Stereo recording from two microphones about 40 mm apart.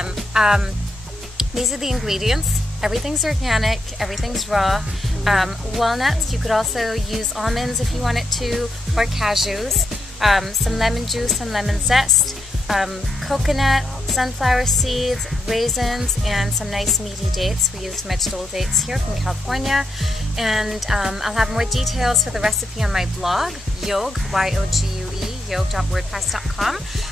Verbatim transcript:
Um, these are the ingredients. Everything's organic, everything's raw. Um, walnuts, you could also use almonds if you wanted to, or cashews. Um, some lemon juice and lemon zest. Um, coconut, sunflower seeds, raisins, and some nice meaty dates. We use vegetable dates here from California. And um, I'll have more details for the recipe on my blog, Yogue, Y O G U E, yogue dot wordpress dot com.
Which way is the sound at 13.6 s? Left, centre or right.
Centre.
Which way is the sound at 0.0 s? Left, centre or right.
Centre.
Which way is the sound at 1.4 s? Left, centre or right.
Centre.